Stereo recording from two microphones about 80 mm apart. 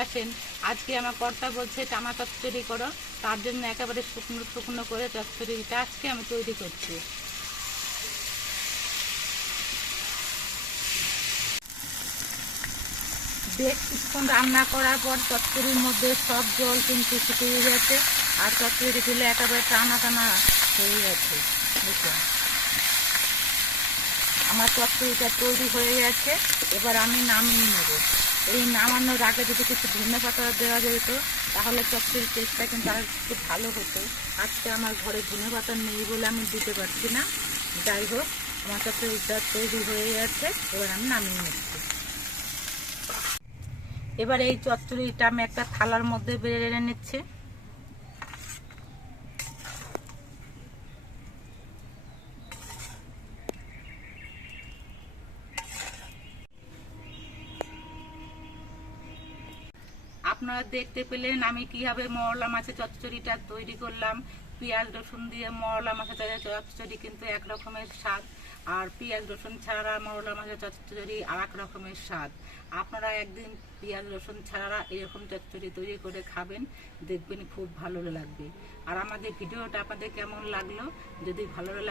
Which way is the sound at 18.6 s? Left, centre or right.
Centre.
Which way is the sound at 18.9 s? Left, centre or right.
Right.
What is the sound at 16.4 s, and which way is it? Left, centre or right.
Speech, right.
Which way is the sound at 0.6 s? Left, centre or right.
Centre.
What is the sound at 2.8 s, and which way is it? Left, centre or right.
Frying, centre.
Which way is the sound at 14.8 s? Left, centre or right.
Centre.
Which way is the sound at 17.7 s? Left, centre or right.
Right.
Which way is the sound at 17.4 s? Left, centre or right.
Right.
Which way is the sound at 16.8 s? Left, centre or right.
Centre.